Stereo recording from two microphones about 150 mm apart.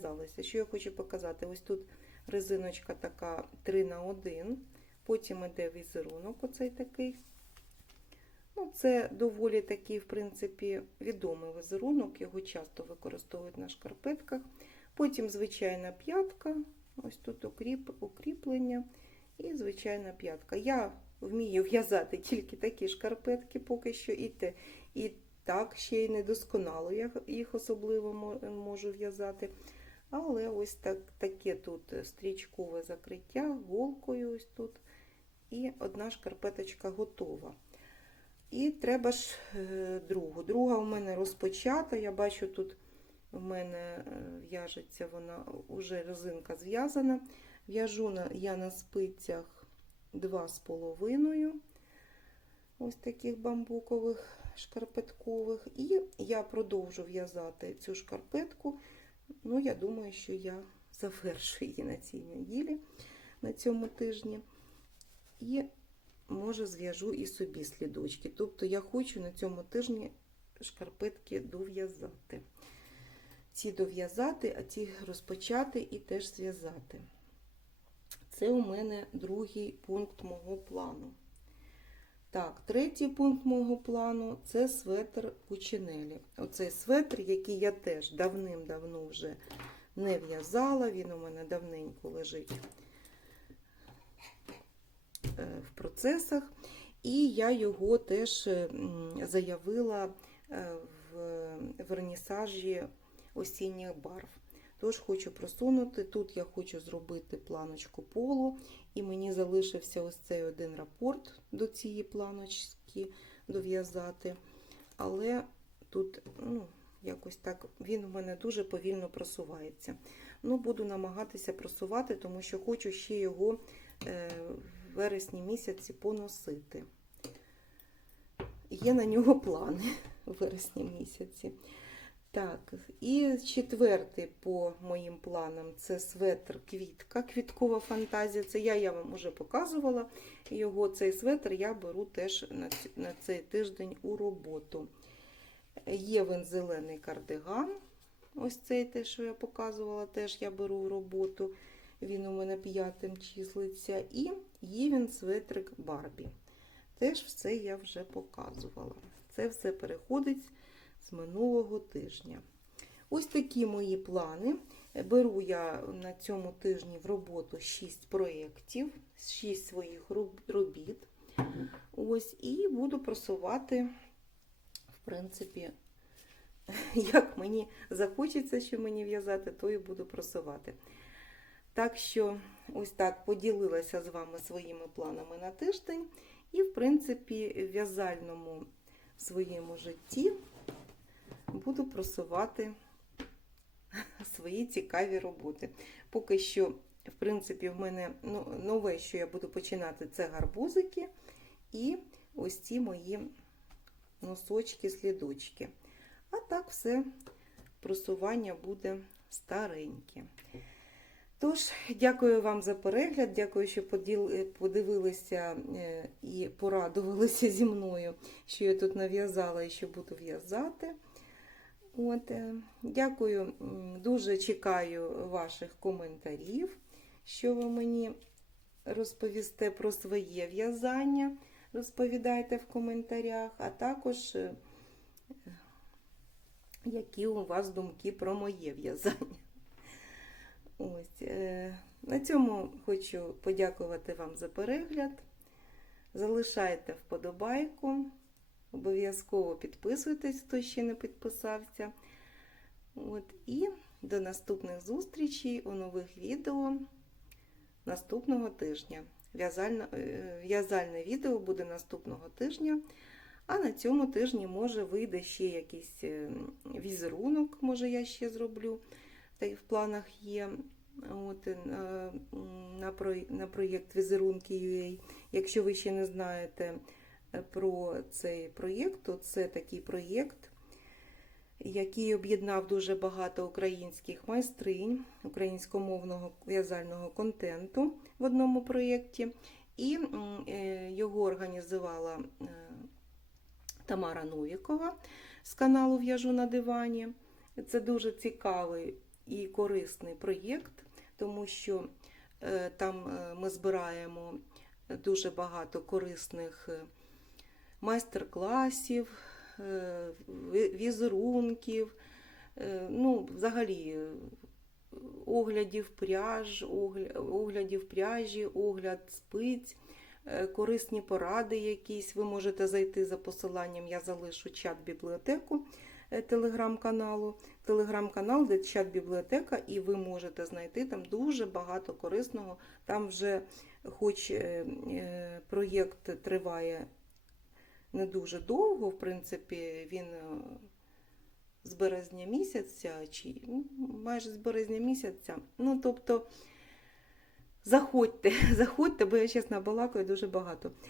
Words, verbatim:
Що я хочу показати? Ось тут резиночка така три на один, потім іде візерунок оцей такий. Ну, це доволі такий, в принципі, відомий візерунок, його часто використовують на шкарпетках. Потім звичайна п'ятка, ось тут укріп, укріплення і звичайна п'ятка. Я вмію в'язати тільки такі шкарпетки поки що, і, те, і так ще й недосконало я їх особливо можу в'язати. Але ось так, таке тут стрічкове закриття, голкою ось тут, і одна шкарпеточка готова. І треба ж другу. Друга у мене розпочата, я бачу, тут у мене в'яжеться вона, вже резинка зв'язана. В'яжу я на спицях два з половиною, ось таких бамбукових шкарпеткових. І я продовжу в'язати цю шкарпетку. Ну, я думаю, що я завершу її на цій неділі, на цьому тижні. І, може, зв'яжу і собі слідочки. Тобто я хочу на цьому тижні шкарпетки дов'язати. Ці дов'язати, а ті розпочати і теж зв'язати. Це у мене другий пункт мого плану. Так, третій пункт мого плану – це светр Кучинелі. Оцей светр, який я теж давним-давно вже не в'язала, він у мене давненько лежить в процесах. І я його теж заявила в вернісажі осінніх барв. Тож хочу просунути, тут я хочу зробити планочку полу, і мені залишився ось цей один рапорт до цієї планочки дов'язати. Але тут, ну, якось так, він у мене дуже повільно просувається. Ну, буду намагатися просувати, тому що хочу ще його в вересні місяці поносити. Є на нього плани в вересні місяці. Так, і четвертий по моїм планам – це светр Квітка, Квіткова фантазія. Це я, я вам вже показувала його, цей светр я беру теж на, на цей тиждень у роботу. Є він зелений кардиган, ось цей те, що я показувала, теж я беру в роботу. Він у мене п'ятим числиться. І є він светрик Барбі. Теж все я вже показувала. Це все переходить з минулого тижня. Ось такі мої плани. Беру я на цьому тижні в роботу шість проєктів, шість своїх робіт. Ось, і буду просувати, в принципі, Як мені захочеться, що мені в'язати, то і буду просувати. Так що, ось так поділилася з вами своїми планами на тиждень. І, в принципі, в в'язальному своєму житті буду просувати свої цікаві роботи. Поки що, в принципі, в мене нове, що я буду починати, це гарбузики і ось ці мої носочки-слідочки. А так все просування буде стареньке. Тож, дякую вам за перегляд, дякую, що подивилися і порадувалися зі мною, що я тут нав'язала і що буду в'язати. От, дякую, дуже чекаю ваших коментарів, що ви мені розповісте про своє в'язання, розповідайте в коментарях, а також які у вас думки про моє в'язання. Ось, на цьому хочу подякувати вам за перегляд. Залишайте вподобайку, обов'язково підписуйтесь, хто ще не підписався. От, і до наступних зустрічей у нових відео наступного тижня. В'язальне, в'язальне відео буде наступного тижня, а на цьому тижні, може, вийде ще якийсь візерунок, може, я ще зроблю. Та й в планах є от, на, на проєкт Візерунки точка ю а. Якщо ви ще не знаєте про цей проєкт, то це такий проєкт, який об'єднав дуже багато українських майстринь, українськомовного в'язального контенту в одному проєкті. І його організувала Тамара Новікова з каналу «В'яжу на дивані». Це дуже цікавий і корисний проєкт, тому що там ми збираємо дуже багато корисних майстер-класів, візерунків, ну, взагалі оглядів пряж, оглядів пряжі, огляд спиць, корисні поради якісь. Ви можете зайти за посиланням, я залишу чат-бібліотеку телеграм-каналу, телеграм-канал, де чат-бібліотека, і ви можете знайти там дуже багато корисного. Там вже, хоч проєкт триває не дуже довго, в принципі, він з березня місяця, чи майже з березня місяця, ну, тобто, заходьте, заходьте, бо я, чесно, балакаю дуже багато.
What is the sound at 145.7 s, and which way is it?
Speech, 30° right (ahead or behind).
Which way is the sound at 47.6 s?
30° right (ahead or behind).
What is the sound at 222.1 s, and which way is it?
A woman's voice, 20° right (ahead or behind).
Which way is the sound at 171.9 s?
20° left (ahead or behind).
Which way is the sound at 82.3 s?
25° right (ahead or behind).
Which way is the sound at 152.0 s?
25° right (ahead or behind).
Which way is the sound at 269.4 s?
Centre (ahead or behind).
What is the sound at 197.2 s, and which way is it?
Speech, 10° right (ahead or behind).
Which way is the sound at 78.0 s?
40° right (ahead or behind).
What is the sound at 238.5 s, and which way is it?
Speech, centre (ahead or behind).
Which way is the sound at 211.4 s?
20° right (ahead or behind).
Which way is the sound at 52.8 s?
20° right (ahead or behind).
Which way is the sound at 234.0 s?
20° right (ahead or behind).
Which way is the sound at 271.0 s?
Centre (ahead or behind).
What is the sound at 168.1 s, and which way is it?
Speech, centre (ahead or behind).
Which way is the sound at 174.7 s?
25° right (ahead or behind).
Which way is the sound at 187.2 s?
10° right (ahead or behind).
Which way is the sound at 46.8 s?
15° right (ahead or behind).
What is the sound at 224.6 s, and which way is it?
A woman's voice, 10° right (ahead or behind).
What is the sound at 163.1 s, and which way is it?
Speech, 30° right (ahead or behind).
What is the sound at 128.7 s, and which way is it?
Speech, 25° right (ahead or behind).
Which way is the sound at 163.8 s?
25° right (ahead or behind).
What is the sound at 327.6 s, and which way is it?
Speech, 15° right (ahead or behind).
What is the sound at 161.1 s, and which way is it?
Speech, 15° right (ahead or behind).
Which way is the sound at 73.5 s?
25° right (ahead or behind).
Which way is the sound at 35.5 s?
10° right (ahead or behind).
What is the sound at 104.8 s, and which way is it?
Speech, 20° right (ahead or behind).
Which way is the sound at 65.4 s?
25° right (ahead or behind).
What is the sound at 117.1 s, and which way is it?
Speech, 20° right (ahead or behind).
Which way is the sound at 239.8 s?
15° right (ahead or behind).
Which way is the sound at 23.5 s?
10° right (ahead or behind).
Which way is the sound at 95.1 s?
20° right (ahead or behind).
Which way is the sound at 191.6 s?
20° right (ahead or behind).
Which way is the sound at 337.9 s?
20° right (ahead or behind).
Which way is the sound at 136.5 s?
Centre (ahead or behind).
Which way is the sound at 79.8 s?
10° right (ahead or behind).